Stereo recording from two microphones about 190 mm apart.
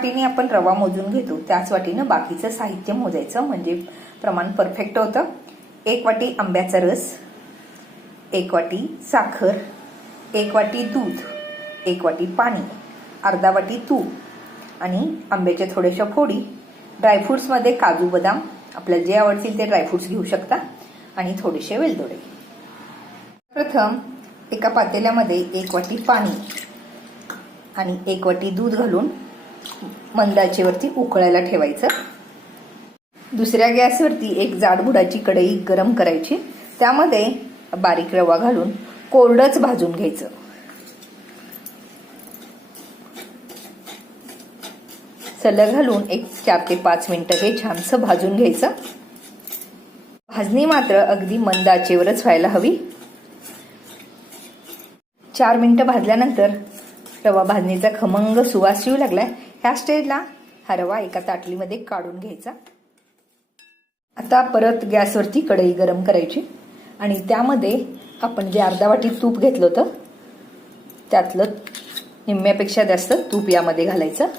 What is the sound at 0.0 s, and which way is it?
A woman's voice, 15° right (ahead or behind).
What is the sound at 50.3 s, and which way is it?
A woman's voice, centre (ahead or behind).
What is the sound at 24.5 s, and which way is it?
A woman's voice, 20° right (ahead or behind).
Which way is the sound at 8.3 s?
10° right (ahead or behind).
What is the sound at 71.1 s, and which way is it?
Speech, centre (ahead or behind).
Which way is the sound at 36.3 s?
10° right (ahead or behind).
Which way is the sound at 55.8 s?
Centre (ahead or behind).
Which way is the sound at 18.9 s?
10° right (ahead or behind).